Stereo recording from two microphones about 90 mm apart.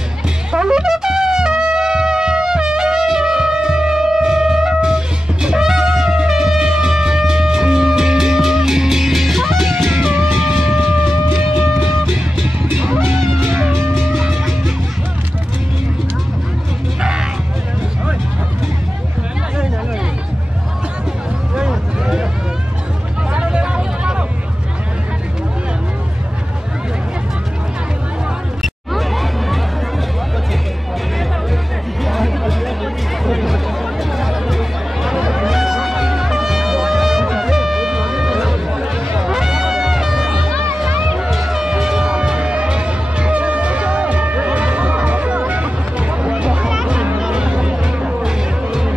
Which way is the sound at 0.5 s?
10° right (ahead or behind).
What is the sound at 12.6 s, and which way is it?
Livestock, 20° right (ahead or behind).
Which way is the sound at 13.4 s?
15° right (ahead or behind).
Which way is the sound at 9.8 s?
10° right (ahead or behind).